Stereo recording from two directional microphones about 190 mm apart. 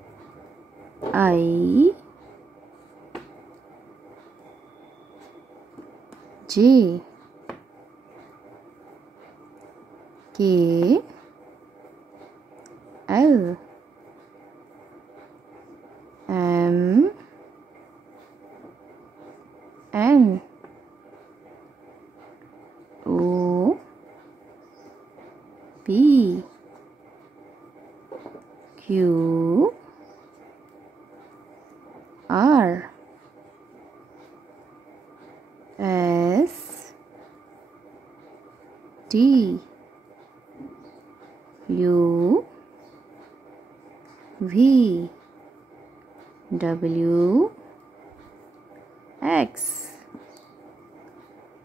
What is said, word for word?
I J K L M N O P Q R S T U V W X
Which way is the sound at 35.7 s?
15° right (ahead or behind).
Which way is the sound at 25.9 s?
10° right (ahead or behind).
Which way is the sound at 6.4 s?
20° right (ahead or behind).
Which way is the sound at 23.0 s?
15° right (ahead or behind).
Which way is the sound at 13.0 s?
15° right (ahead or behind).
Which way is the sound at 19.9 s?
15° right (ahead or behind).